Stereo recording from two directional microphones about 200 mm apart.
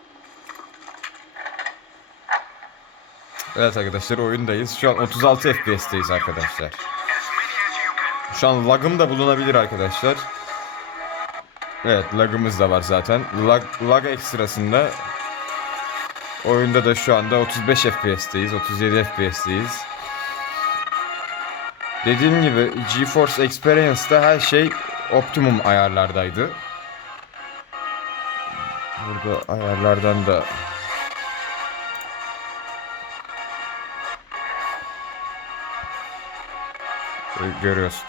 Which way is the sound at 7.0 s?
Centre (ahead or behind).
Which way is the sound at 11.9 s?
50° left (ahead or behind).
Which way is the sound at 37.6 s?
50° left (ahead or behind).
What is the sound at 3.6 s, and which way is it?
Speech, 45° left (ahead or behind).